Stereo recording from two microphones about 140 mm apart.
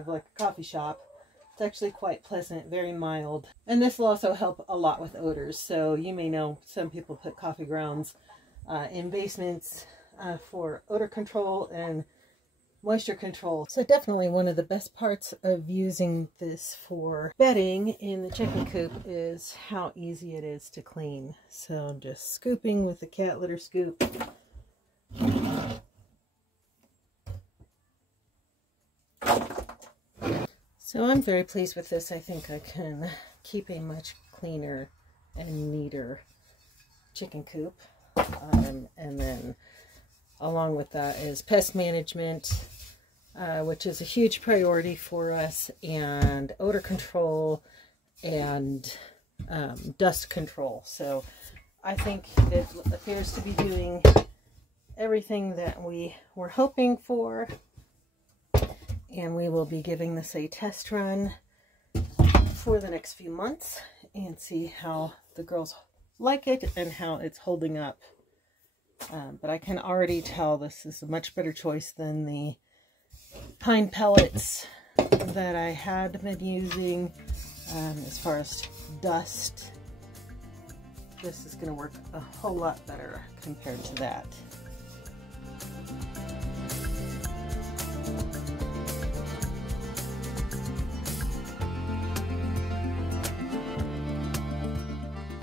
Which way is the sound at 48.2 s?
35° left (ahead or behind).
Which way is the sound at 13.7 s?
30° left (ahead or behind).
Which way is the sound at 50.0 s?
25° left (ahead or behind).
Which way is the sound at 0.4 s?
40° right (ahead or behind).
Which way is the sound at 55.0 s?
15° left (ahead or behind).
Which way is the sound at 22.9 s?
50° left (ahead or behind).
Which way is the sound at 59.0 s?
15° left (ahead or behind).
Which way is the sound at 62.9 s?
20° left (ahead or behind).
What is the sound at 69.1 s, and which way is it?
Speech, 15° left (ahead or behind).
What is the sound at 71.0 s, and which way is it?
Speech, 15° left (ahead or behind).